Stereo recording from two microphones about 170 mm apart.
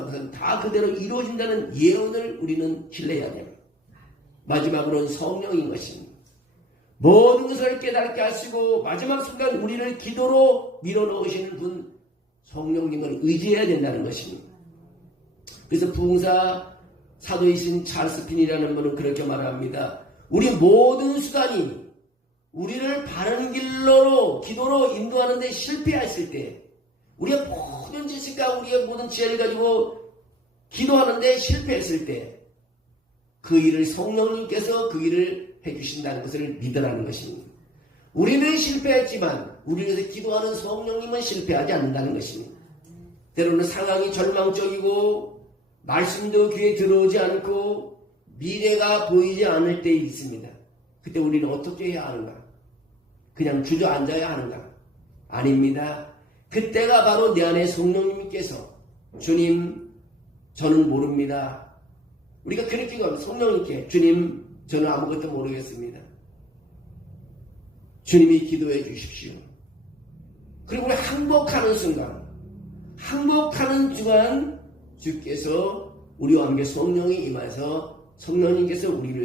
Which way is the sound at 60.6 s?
60° left (ahead or behind).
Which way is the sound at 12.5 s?
55° left (ahead or behind).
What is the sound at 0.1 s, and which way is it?
A man's voice, 55° left (ahead or behind).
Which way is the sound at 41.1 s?
55° left (ahead or behind).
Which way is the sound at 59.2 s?
60° left (ahead or behind).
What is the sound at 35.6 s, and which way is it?
Speech, 55° left (ahead or behind).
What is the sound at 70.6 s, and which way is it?
A man's voice, 55° left (ahead or behind).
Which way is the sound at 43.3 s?
55° left (ahead or behind).